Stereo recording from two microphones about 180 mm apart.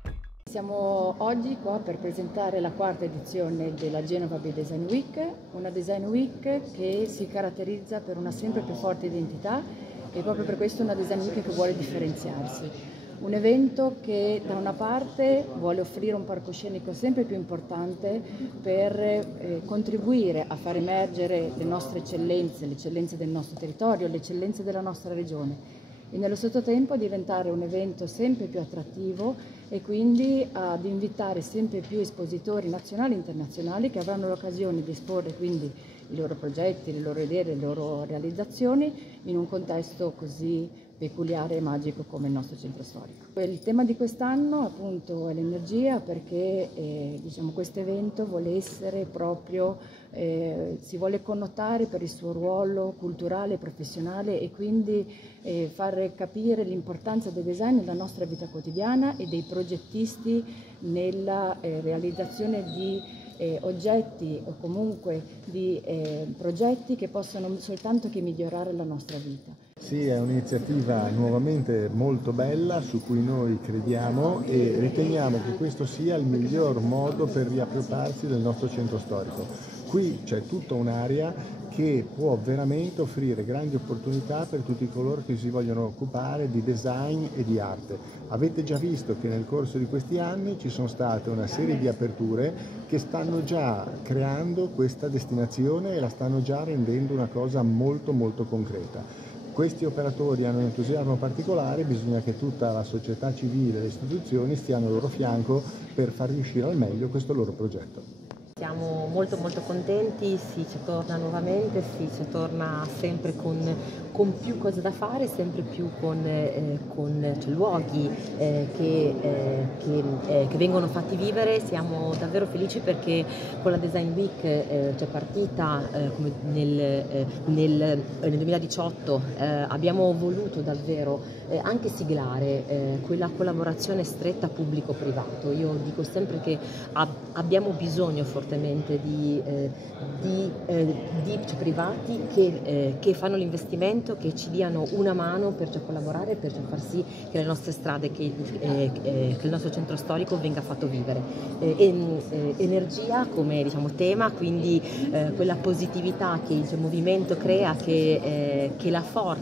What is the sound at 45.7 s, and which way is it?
A woman's voice, 30° right (ahead or behind).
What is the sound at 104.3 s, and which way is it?
Speech, 30° right (ahead or behind).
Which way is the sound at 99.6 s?
30° right (ahead or behind).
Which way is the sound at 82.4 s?
30° right (ahead or behind).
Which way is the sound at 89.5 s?
35° right (ahead or behind).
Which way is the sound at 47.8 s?
30° right (ahead or behind).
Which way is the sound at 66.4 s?
30° right (ahead or behind).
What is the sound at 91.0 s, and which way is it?
Speech, 30° right (ahead or behind).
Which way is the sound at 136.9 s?
15° right (ahead or behind).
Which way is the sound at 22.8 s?
30° right (ahead or behind).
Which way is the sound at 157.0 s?
10° right (ahead or behind).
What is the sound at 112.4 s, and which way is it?
Speech, 15° right (ahead or behind).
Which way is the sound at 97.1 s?
30° right (ahead or behind).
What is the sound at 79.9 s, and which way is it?
Speech, 30° right (ahead or behind).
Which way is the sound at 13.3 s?
30° right (ahead or behind).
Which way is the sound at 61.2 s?
25° right (ahead or behind).